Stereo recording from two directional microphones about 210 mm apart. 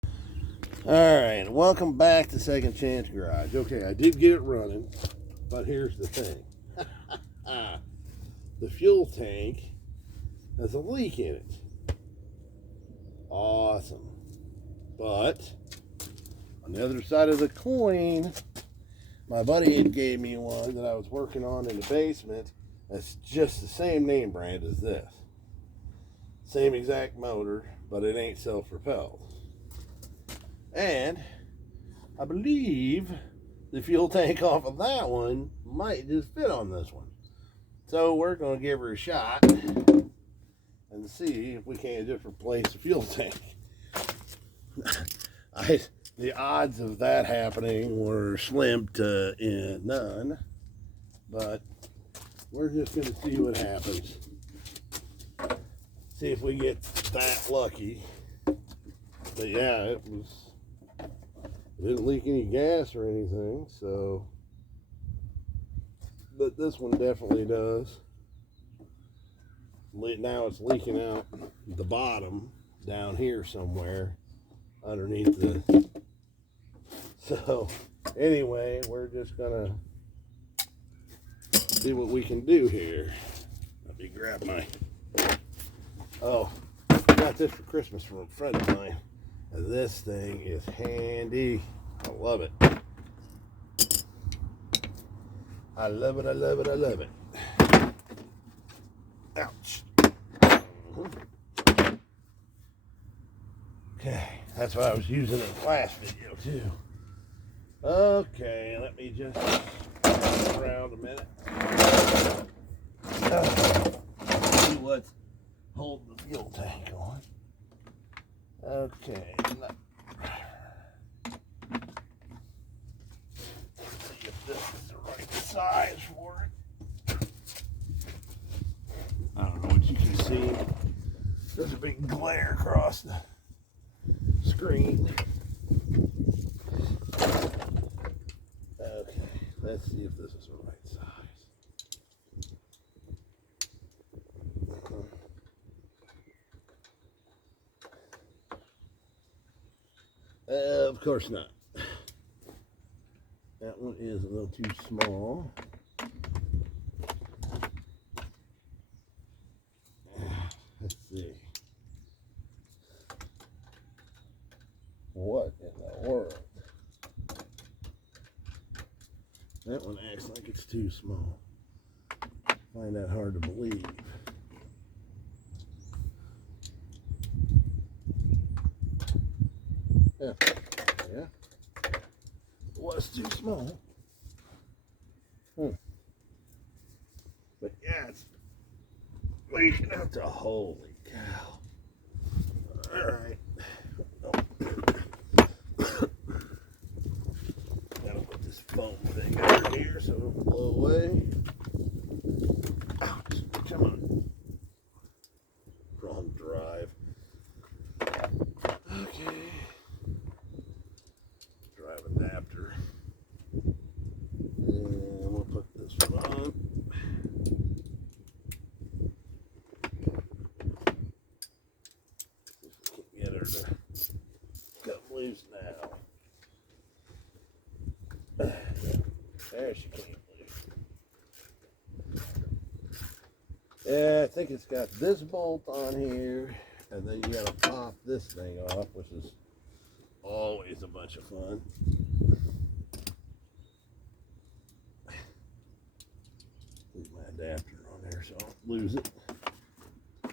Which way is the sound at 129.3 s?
25° left (ahead or behind).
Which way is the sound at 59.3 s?
25° left (ahead or behind).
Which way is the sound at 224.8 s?
20° left (ahead or behind).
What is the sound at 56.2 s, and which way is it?
Speech, 20° left (ahead or behind).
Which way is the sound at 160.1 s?
30° left (ahead or behind).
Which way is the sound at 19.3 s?
25° right (ahead or behind).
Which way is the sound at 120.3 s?
25° left (ahead or behind).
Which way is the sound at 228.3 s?
15° left (ahead or behind).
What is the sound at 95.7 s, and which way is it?
A man's voice, 15° left (ahead or behind).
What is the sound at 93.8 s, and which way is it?
Tick-tock, 30° left (ahead or behind).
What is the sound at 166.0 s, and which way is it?
Dog, 10° left (ahead or behind).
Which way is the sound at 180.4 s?
5° left (ahead or behind).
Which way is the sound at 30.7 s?
5° left (ahead or behind).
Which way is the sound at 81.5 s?
20° left (ahead or behind).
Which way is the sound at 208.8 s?
20° left (ahead or behind).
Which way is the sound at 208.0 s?
10° left (ahead or behind).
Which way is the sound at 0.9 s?
5° left (ahead or behind).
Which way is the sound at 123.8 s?
30° left (ahead or behind).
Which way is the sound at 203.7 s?
25° left (ahead or behind).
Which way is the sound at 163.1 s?
5° left (ahead or behind).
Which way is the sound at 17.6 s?
10° right (ahead or behind).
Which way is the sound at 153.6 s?
20° left (ahead or behind).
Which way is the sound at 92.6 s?
5° left (ahead or behind).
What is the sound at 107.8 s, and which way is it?
Speech, 25° left (ahead or behind).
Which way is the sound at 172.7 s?
20° left (ahead or behind).